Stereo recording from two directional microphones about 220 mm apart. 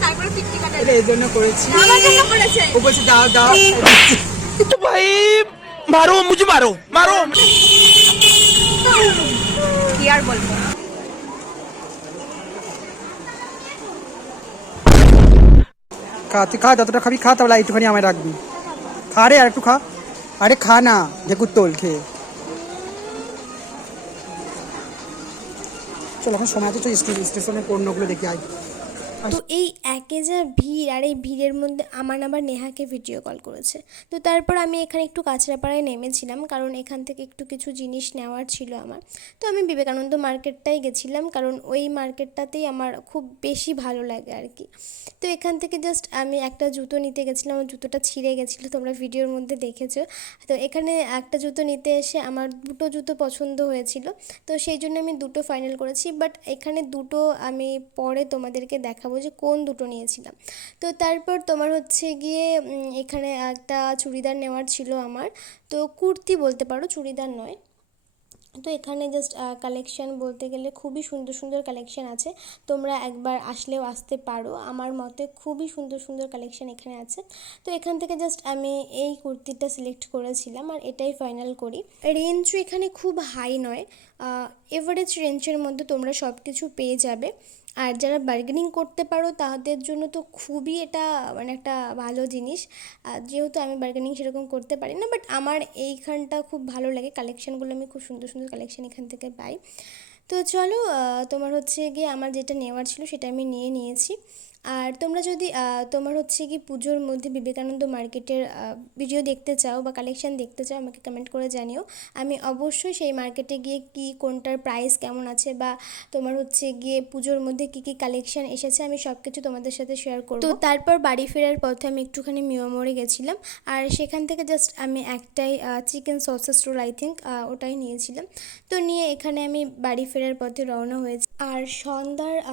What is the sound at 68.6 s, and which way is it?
Speech, 25° right (ahead or behind).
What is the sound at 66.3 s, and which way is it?
A woman's voice, 45° right (ahead or behind).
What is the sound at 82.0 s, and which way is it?
A woman's voice, 45° right (ahead or behind).